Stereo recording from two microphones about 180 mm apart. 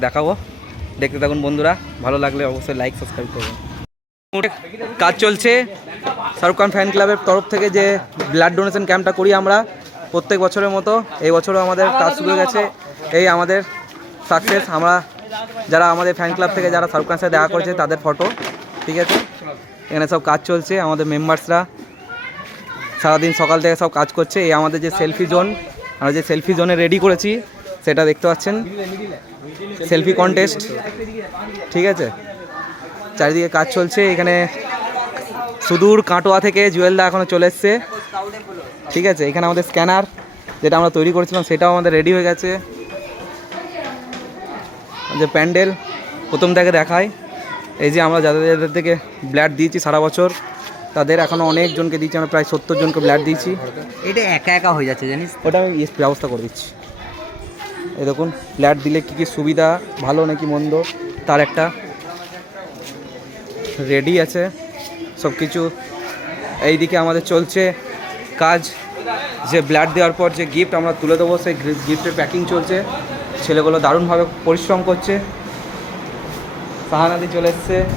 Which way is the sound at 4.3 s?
Centre (ahead or behind).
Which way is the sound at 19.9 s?
5° left (ahead or behind).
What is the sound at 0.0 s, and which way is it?
Speech, 5° left (ahead or behind).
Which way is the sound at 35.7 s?
15° right (ahead or behind).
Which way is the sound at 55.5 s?
25° right (ahead or behind).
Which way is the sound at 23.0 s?
Centre (ahead or behind).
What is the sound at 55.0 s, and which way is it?
Speech, 45° right (ahead or behind).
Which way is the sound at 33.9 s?
15° right (ahead or behind).